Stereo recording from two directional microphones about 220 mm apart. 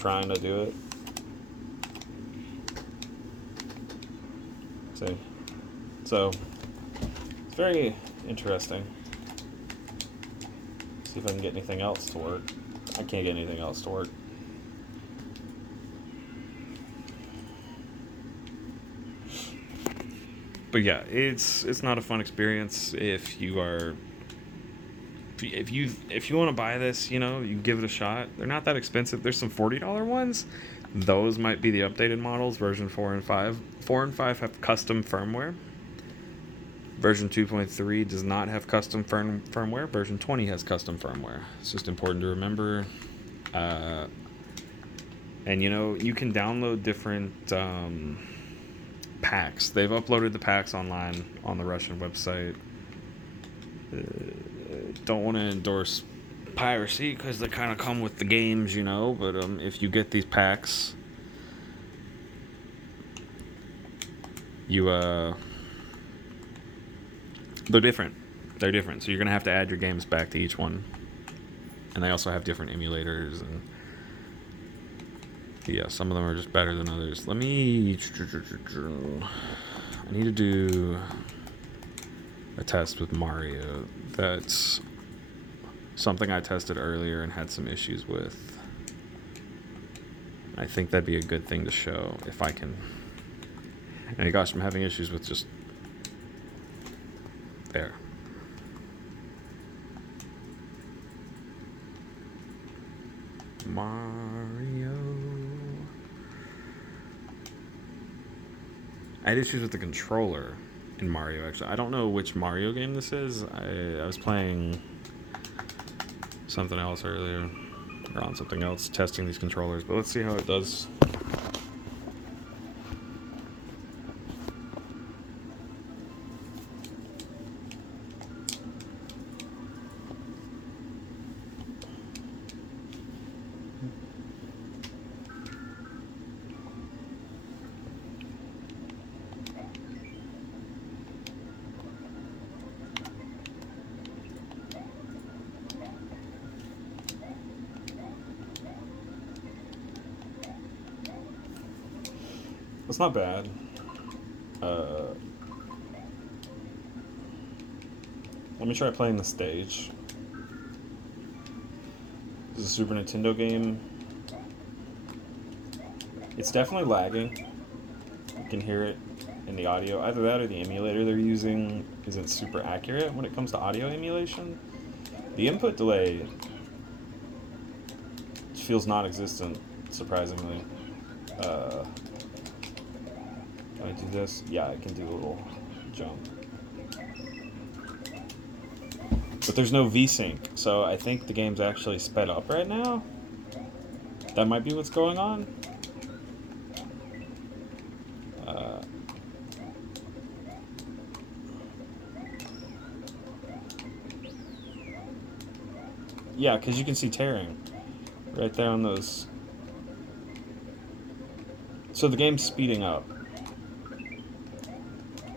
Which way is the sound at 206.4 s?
25° right (ahead or behind).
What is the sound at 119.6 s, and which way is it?
Speech, 20° right (ahead or behind).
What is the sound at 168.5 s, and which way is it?
Speech, 35° right (ahead or behind).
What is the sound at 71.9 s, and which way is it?
Speech, 20° right (ahead or behind).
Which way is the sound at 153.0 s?
35° right (ahead or behind).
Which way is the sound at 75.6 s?
15° right (ahead or behind).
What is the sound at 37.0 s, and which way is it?
Speech, 15° left (ahead or behind).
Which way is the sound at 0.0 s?
30° right (ahead or behind).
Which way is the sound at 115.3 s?
10° right (ahead or behind).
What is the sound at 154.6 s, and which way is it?
Speech, 35° right (ahead or behind).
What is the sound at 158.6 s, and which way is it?
Speech, 35° right (ahead or behind).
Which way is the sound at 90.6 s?
15° right (ahead or behind).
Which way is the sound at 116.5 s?
25° right (ahead or behind).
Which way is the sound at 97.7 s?
15° right (ahead or behind).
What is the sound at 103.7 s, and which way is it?
Speech, 15° right (ahead or behind).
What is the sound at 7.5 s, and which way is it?
Speech, 35° right (ahead or behind).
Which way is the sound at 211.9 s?
25° right (ahead or behind).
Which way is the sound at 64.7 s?
20° right (ahead or behind).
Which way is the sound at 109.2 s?
10° right (ahead or behind).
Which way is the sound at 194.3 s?
30° right (ahead or behind).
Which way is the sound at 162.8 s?
35° right (ahead or behind).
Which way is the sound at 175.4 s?
35° right (ahead or behind).